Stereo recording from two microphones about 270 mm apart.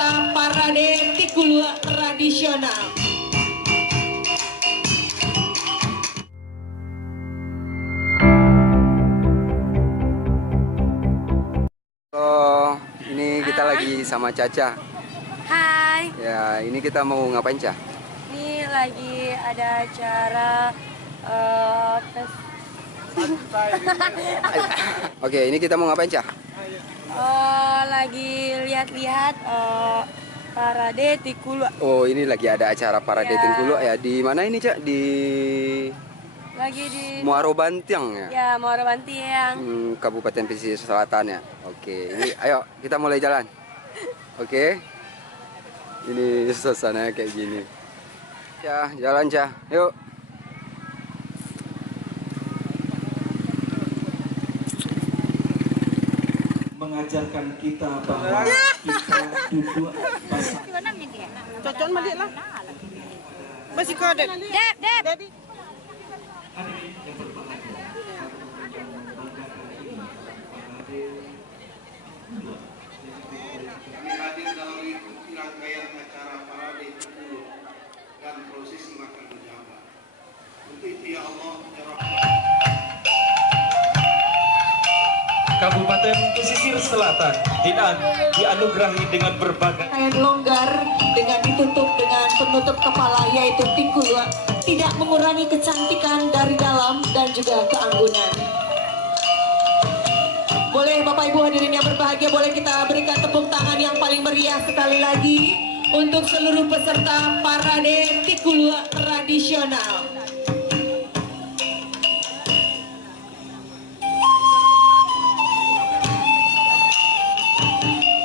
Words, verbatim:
Parade tikul tradisional. Oh, ini kita Hai. lagi sama Caca. Hai. Ya, ini kita mau ngapain, Ca? Ini lagi ada acara uh, pes. Oke, ini kita mau ngapain, Ca? Oh, lagi lihat-lihat uh, parade tikul. Oh, ini lagi ada acara parade ya. tikul ya. Di mana ini, Cak? Di lagi di Muaro Bantiang ya? Ya, Muaro Bantiang. Hmm, Kabupaten Pesisir Selatan ya. Oke, ini ayo kita mulai jalan. Oke. Ini suasananya kayak gini. Ya, jalan, Cak. Yuk. Mengajarkan kita bahwa kita duduk pasang. Cocok mandi lah. Masih kode. Dep, dep. Kami hadir dalam mengikuti rangkaian acara parade tikul dan prosesi makan bersama. Untuk itu ya Allah, ya Rabbana. Kabupaten Pesisir Selatan dianugerahi dengan berbagai kain longgar dengan ditutup dengan penutup kepala yaitu tikul, tidak mengurangi kecantikan dari dalam dan juga keanggunan. Boleh Bapak Ibu hadirin yang berbahagia, boleh kita berikan tepuk tangan yang paling meriah sekali lagi untuk seluruh peserta parade tikul tradisional.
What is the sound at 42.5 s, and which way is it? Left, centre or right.
Speech, centre.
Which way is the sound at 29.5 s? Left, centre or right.
Right.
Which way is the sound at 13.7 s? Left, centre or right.
Centre.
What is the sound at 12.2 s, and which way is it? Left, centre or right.
Groan, right.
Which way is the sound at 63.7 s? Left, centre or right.
Centre.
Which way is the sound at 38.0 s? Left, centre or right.
Centre.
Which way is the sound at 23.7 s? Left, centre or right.
Centre.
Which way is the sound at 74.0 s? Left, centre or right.
Centre.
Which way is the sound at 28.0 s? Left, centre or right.
Centre.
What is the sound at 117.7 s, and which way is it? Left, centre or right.
Music, centre.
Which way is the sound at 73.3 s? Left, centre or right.
Centre.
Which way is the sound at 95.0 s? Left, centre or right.
Right.